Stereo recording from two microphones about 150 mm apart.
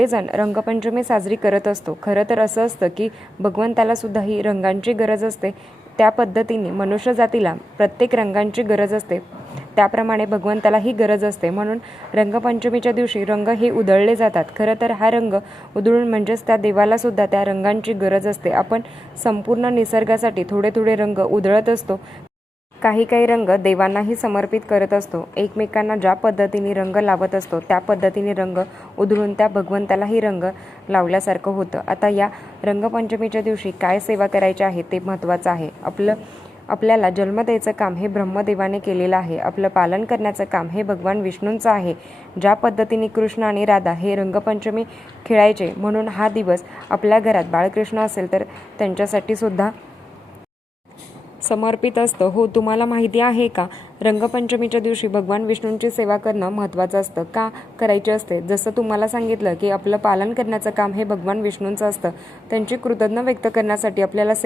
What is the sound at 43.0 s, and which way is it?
A woman's voice, centre (ahead or behind).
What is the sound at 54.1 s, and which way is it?
Speech, 25° left (ahead or behind).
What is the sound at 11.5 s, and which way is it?
A woman's voice, 15° right (ahead or behind).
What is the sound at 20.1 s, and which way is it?
A woman's voice, 35° right (ahead or behind).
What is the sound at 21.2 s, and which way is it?
A woman's voice, 10° right (ahead or behind).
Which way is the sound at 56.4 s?
5° left (ahead or behind).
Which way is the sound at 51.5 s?
30° left (ahead or behind).